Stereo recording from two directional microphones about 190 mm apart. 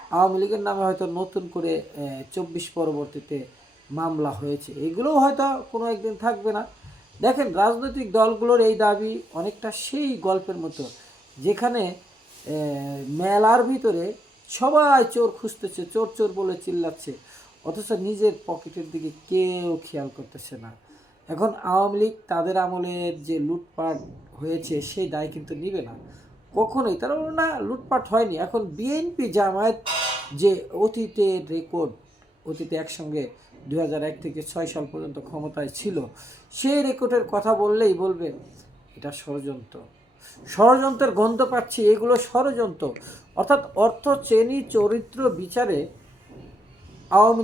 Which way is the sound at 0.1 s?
15° right (ahead or behind).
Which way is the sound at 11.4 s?
15° right (ahead or behind).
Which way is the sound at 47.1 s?
10° right (ahead or behind).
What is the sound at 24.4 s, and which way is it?
Speech, 15° right (ahead or behind).